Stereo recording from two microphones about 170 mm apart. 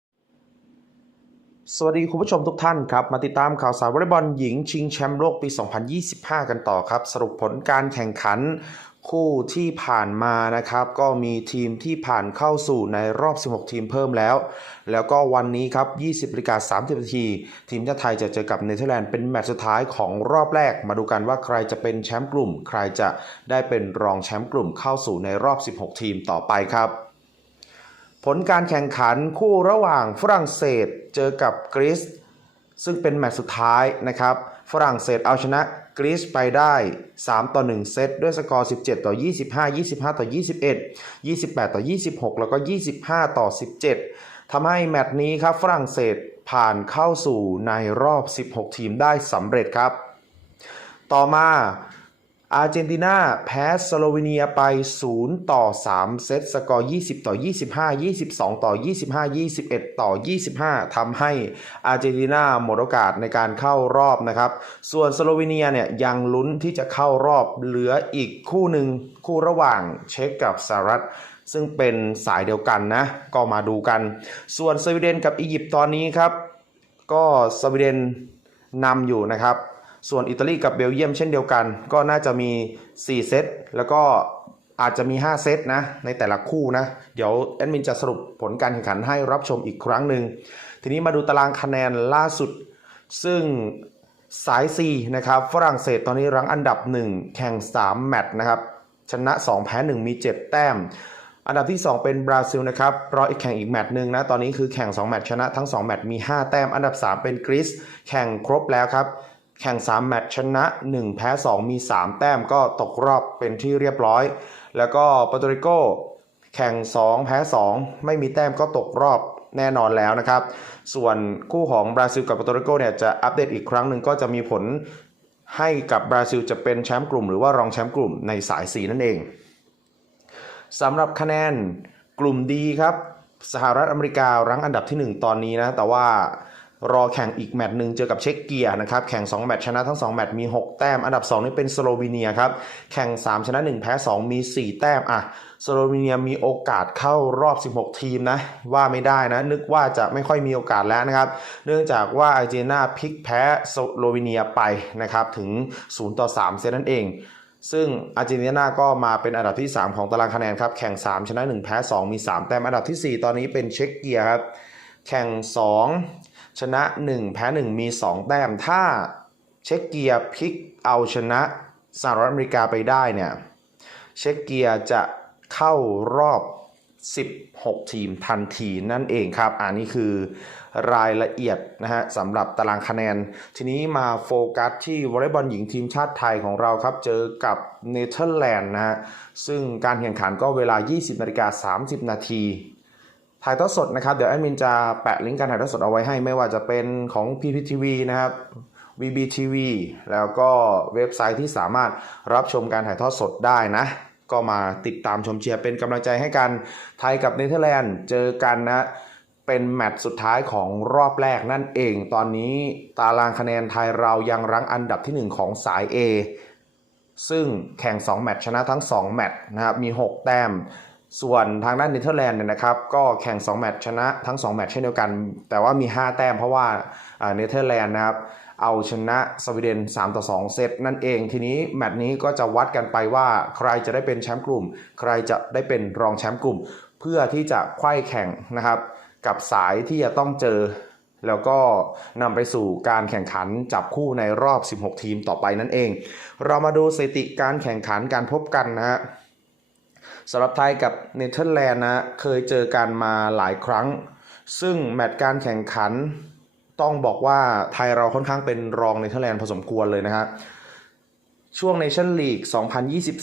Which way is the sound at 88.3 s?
15° left (ahead or behind).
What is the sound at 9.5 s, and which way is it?
Speech, centre (ahead or behind).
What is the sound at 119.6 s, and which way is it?
Speech, 5° left (ahead or behind).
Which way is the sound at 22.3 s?
15° left (ahead or behind).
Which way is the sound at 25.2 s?
5° left (ahead or behind).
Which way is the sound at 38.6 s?
25° left (ahead or behind).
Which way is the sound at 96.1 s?
10° left (ahead or behind).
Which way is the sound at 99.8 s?
15° left (ahead or behind).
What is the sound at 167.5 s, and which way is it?
A man's voice, centre (ahead or behind).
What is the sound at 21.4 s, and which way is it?
Speech, 25° left (ahead or behind).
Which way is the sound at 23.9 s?
5° left (ahead or behind).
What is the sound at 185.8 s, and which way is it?
Speech, 10° left (ahead or behind).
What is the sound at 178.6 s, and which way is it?
Speech, centre (ahead or behind).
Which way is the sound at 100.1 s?
5° left (ahead or behind).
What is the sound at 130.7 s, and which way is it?
Speech, 5° left (ahead or behind).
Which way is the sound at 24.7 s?
25° left (ahead or behind).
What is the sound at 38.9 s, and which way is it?
Speech, 5° left (ahead or behind).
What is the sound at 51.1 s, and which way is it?
Speech, 10° left (ahead or behind).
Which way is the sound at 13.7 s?
25° left (ahead or behind).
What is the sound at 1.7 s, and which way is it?
Speech, centre (ahead or behind).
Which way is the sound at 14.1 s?
5° left (ahead or behind).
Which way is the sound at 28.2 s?
10° left (ahead or behind).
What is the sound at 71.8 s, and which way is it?
Speech, 10° left (ahead or behind).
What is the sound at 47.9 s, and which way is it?
Speech, 5° left (ahead or behind).